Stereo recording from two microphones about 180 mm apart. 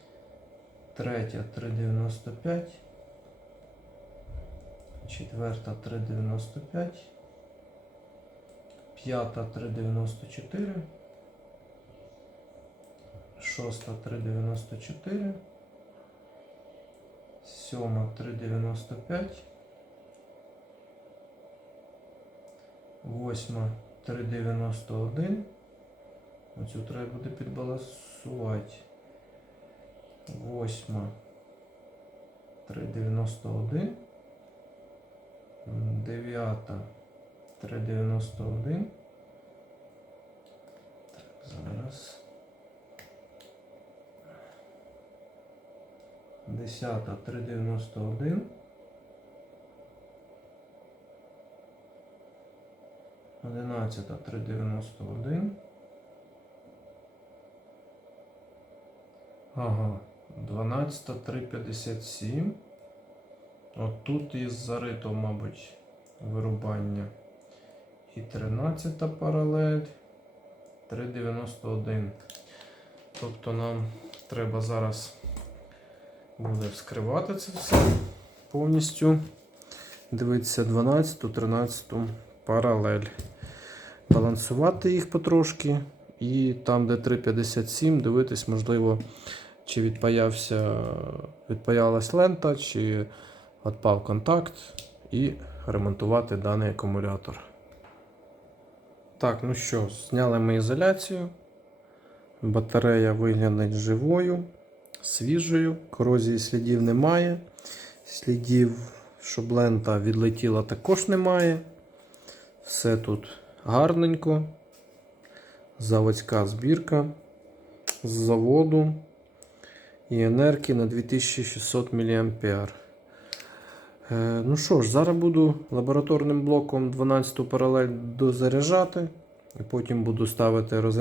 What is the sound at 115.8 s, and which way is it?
Speech, 15° right (ahead or behind).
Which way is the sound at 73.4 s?
Centre (ahead or behind).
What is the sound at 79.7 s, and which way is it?
Speech, 15° right (ahead or behind).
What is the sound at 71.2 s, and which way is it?
Speech, centre (ahead or behind).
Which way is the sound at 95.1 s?
20° right (ahead or behind).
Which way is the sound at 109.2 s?
15° right (ahead or behind).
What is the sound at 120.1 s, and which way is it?
Speech, 15° right (ahead or behind).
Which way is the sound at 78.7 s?
Centre (ahead or behind).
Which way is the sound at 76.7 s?
Centre (ahead or behind).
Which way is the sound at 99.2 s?
Centre (ahead or behind).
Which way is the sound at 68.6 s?
Centre (ahead or behind).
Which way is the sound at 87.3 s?
20° right (ahead or behind).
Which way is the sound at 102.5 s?
10° right (ahead or behind).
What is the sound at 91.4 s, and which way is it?
Speech, 20° right (ahead or behind).